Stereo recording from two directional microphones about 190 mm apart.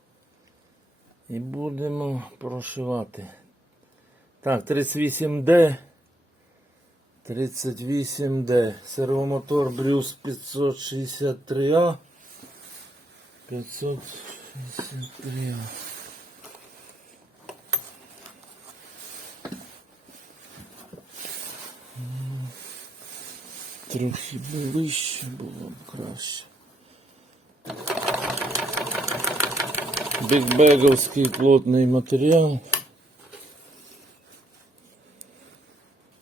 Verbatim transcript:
І будемо прошивати. Так, тридцять вісім Д. тридцять вісім Д. Сервомотор Брюс п'ятсот шістдесят три А. п'ятсот шістдесят три А. Трохи ближче було б краще. Бігбеговський плотний матеріал.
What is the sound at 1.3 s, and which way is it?
Speech, 10° right (ahead or behind).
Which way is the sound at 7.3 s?
15° right (ahead or behind).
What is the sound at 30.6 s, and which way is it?
Speech, 40° right (ahead or behind).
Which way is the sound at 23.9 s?
40° right (ahead or behind).